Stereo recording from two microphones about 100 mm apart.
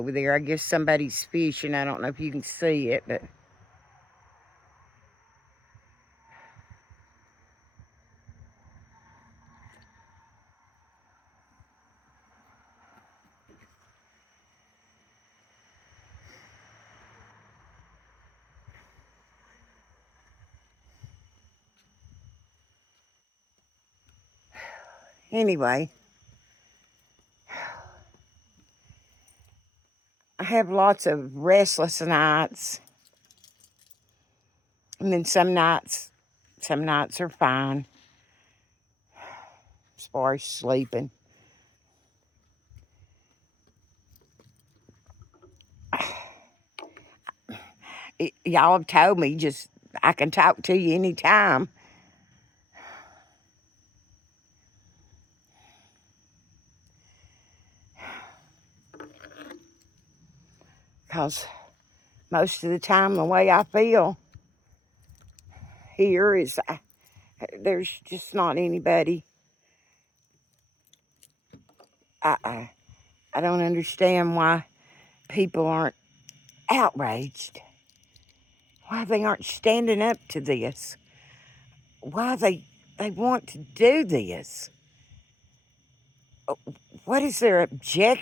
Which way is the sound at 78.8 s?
20° right (ahead or behind).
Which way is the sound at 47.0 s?
30° right (ahead or behind).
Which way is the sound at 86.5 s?
25° right (ahead or behind).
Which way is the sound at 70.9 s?
85° left.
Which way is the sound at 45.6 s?
30° right (ahead or behind).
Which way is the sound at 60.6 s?
30° right (ahead or behind).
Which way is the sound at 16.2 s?
35° right (ahead or behind).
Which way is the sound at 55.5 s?
35° right (ahead or behind).